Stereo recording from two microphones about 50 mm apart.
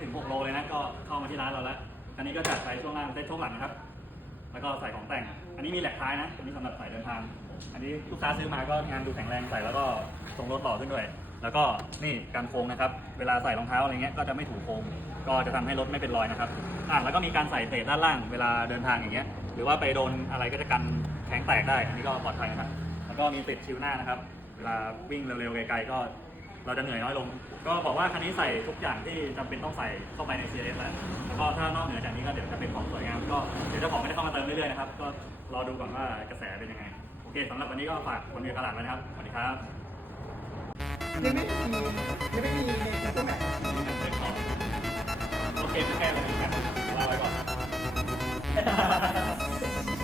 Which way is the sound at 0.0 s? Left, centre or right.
Right.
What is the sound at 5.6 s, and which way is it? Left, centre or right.
Speech, right.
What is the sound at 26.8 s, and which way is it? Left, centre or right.
A man's voice, right.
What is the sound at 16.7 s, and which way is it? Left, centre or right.
A man's voice, right.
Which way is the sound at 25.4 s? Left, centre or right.
Centre.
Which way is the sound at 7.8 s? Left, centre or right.
Right.